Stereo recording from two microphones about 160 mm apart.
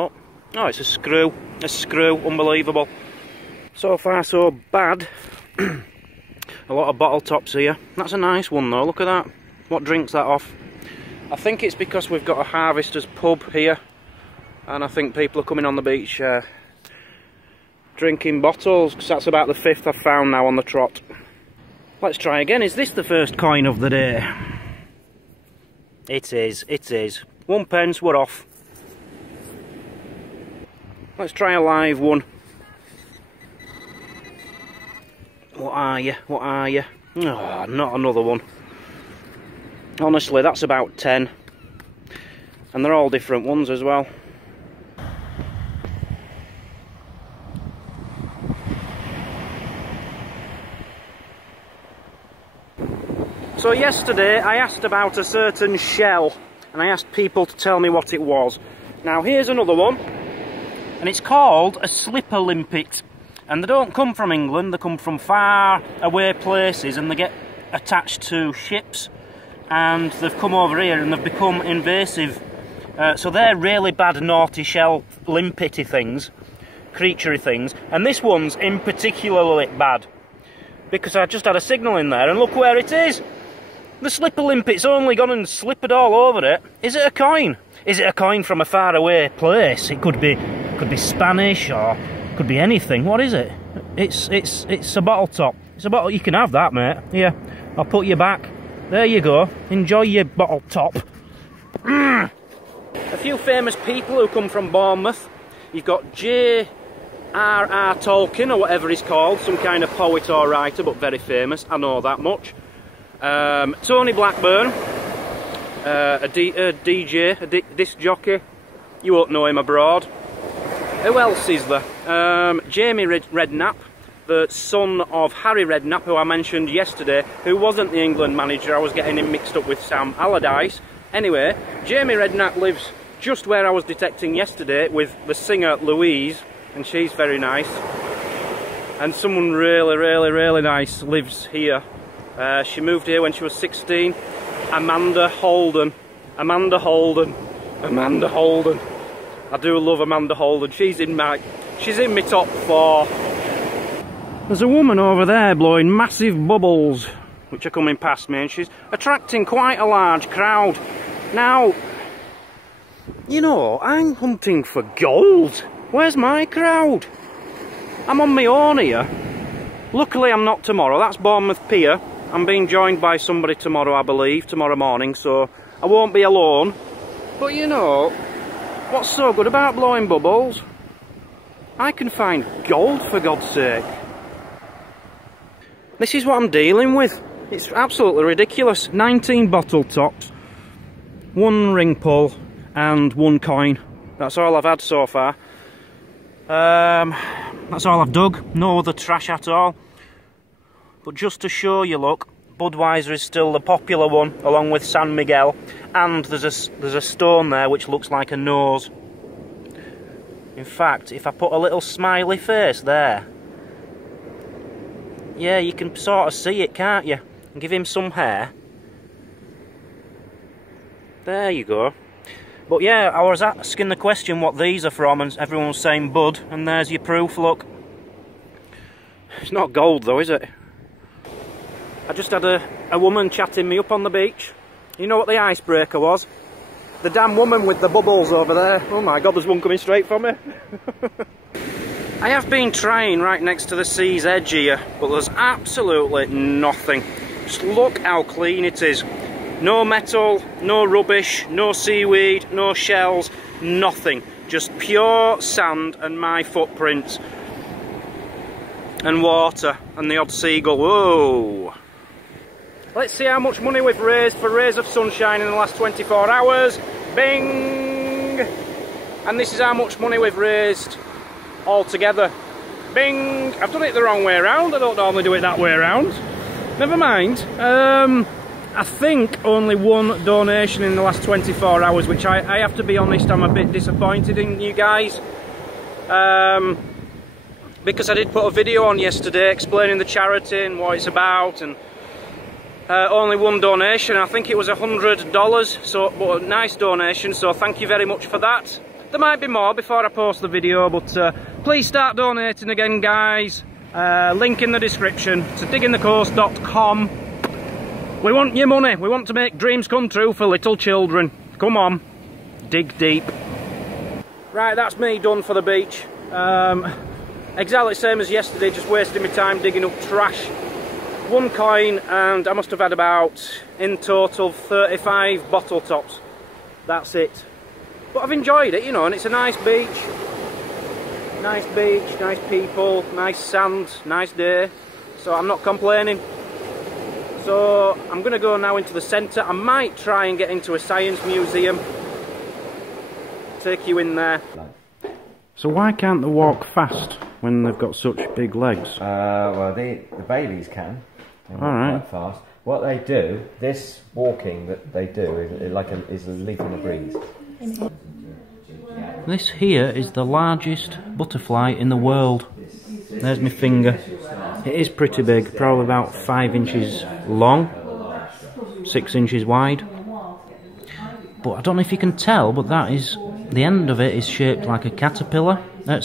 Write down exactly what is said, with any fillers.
Oh, it's a screw, a screw, unbelievable. So far so bad. A lot of bottle tops here. That's a nice one though, look at that. What drinks that off? I think it's because we've got a Harvesters pub here, and I think people are coming on the beach uh, drinking bottles, because that's about the fifth I've found now on the trot. Let's try again. Is this the first coin of the day? It is, it is. One pence, we're off. Let's try a live one. What are you? What are you? Oh, not another one. Honestly, that's about ten. And they're all different ones as well. So yesterday I asked about a certain shell, and I asked people to tell me what it was. Now here's another one, and it's called a slipper limpet. And they don't come from England, they come from far away places, and they get attached to ships, and they've come over here and they've become invasive. Uh, so they're really bad, naughty shell limpety things, creaturey things, and this one's in particularly bad, because I just had a signal in there and look where it is. The slipper limpet's only gone and slippered all over it. Is it a coin? Is it a coin from a far away place? It could be, could be Spanish, or could be anything. What is it? It's it's it's a bottle top. It's a bottle. You can have that, mate. Here, I'll put you back. There you go. Enjoy your bottle top. Mm. A few famous people who come from Bournemouth. You've got J R R Tolkien, or whatever he's called, some kind of poet or writer, but very famous. I know that much. Um, Tony Blackburn, uh, a, D, a D J, a di disc jockey. You won't know him abroad. Who else is there? Um, Jamie Red Redknapp, the son of Harry Redknapp, who I mentioned yesterday, who wasn't the England manager. I was getting him mixed up with Sam Allardyce. Anyway, Jamie Redknapp lives just where I was detecting yesterday with the singer Louise, and she's very nice. And someone really, really, really nice lives here. Uh, she moved here when she was sixteen. Amanda Holden. Amanda Holden. Amanda Holden. I do love Amanda Holden. She's in my, she's in my top four. There's a woman over there blowing massive bubbles, which are coming past me, and she's attracting quite a large crowd. Now, you know, I'm hunting for gold. Where's my crowd? I'm on my own here. Luckily I'm not tomorrow. That's Bournemouth Pier. I'm being joined by somebody tomorrow, I believe, tomorrow morning, so I won't be alone. But you know, what's so good about blowing bubbles? I can find gold, for God's sake. This is what I'm dealing with. It's absolutely ridiculous. nineteen bottle tops, one ring pull, and one coin. That's all I've had so far. Um, that's all I've dug. No other trash at all. But just to show you, look, Budweiser is still the popular one, along with San Miguel, and there's a, there's a stone there which looks like a nose. In fact, if I put a little smiley face there, yeah, you can sort of see it, can't you? And give him some hair. There you go. But yeah, I was asking the question what these are from, and everyone was saying Bud, and there's your proof, look. It's not gold though, is it? I just had a, a woman chatting me up on the beach. You know what the icebreaker was? The damn woman with the bubbles over there. Oh my god, there's one coming straight from me. I have been trying right next to the sea's edge here, but there's absolutely nothing. Just look how clean it is. No metal, no rubbish, no seaweed, no shells, nothing. Just pure sand and my footprints. And water, and the odd seagull. Whoa! Let's see how much money we've raised for Rays of Sunshine in the last twenty-four hours. Bing! And this is how much money we've raised altogether. Bing! I've done it the wrong way around. I don't normally do it that way around. Never mind. Um, I think only one donation in the last twenty-four hours, which I, I have to be honest, I'm a bit disappointed in you guys. Um, because I did put a video on yesterday explaining the charity and what it's about, and Uh, only one donation. I think it was a hundred dollars, so but a nice donation, so thank you very much for that. There might be more before I post the video, but uh, please start donating again, guys. Uh, link in the description to digging the coast dot com. We want your money. We want to make dreams come true for little children. Come on, dig deep. Right, that's me done for the beach. Um, exactly the same as yesterday, just wasting my time digging up trash. One coin, and I must have had about, in total, thirty-five bottle tops. That's it. But I've enjoyed it, you know, and it's a nice beach. Nice beach, nice people, nice sand, nice day. So I'm not complaining. So I'm going to go now into the centre. I might try and get into a science museum. Take you in there. So why can't they walk fast when they've got such big legs? Uh, well, they, the babies can. Alright. Fast. What they do, this walking that they do is like a, is a leaf in the breeze. This here is the largest butterfly in the world. There's my finger. It is pretty big, probably about five inches long, six inches wide. But I don't know if you can tell, but that is, the end of it is shaped like a caterpillar. Uh,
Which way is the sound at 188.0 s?
5° left (ahead or behind).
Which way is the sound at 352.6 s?
25° right (ahead or behind).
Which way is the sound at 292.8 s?
5° left (ahead or behind).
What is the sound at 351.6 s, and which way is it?
Speech, 10° left (ahead or behind).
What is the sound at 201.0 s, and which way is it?
Speech, centre (ahead or behind).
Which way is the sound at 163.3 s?
25° left (ahead or behind).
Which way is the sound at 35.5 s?
Centre (ahead or behind).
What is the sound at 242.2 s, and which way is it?
Speech, centre (ahead or behind).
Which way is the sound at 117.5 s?
10° left (ahead or behind).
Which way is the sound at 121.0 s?
Centre (ahead or behind).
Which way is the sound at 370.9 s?
5° left (ahead or behind).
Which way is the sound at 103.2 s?
10° left (ahead or behind).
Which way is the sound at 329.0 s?
5° left (ahead or behind).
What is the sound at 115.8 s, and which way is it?
Speech, 5° left (ahead or behind).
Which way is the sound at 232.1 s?
10° left (ahead or behind).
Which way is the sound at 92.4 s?
5° right (ahead or behind).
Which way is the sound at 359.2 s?
10° left (ahead or behind).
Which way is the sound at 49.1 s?
50° right (ahead or behind).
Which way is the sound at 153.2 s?
55° right (ahead or behind).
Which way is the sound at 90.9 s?
5° right (ahead or behind).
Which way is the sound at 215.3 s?
5° left (ahead or behind).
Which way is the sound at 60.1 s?
65° right (ahead or behind).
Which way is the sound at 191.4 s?
Centre (ahead or behind).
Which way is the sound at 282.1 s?
5° left (ahead or behind).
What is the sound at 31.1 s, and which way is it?
Speech, 5° right (ahead or behind).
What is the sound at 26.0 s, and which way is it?
Speech, centre (ahead or behind).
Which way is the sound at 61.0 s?
10° left (ahead or behind).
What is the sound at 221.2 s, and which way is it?
Speech, 5° left (ahead or behind).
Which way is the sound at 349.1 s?
25° right (ahead or behind).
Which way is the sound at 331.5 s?
15° left (ahead or behind).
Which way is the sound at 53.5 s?
10° left (ahead or behind).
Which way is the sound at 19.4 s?
10° left (ahead or behind).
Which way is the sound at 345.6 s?
10° left (ahead or behind).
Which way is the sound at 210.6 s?
5° left (ahead or behind).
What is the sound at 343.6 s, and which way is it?
Speech, 10° left (ahead or behind).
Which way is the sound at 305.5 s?
10° left (ahead or behind).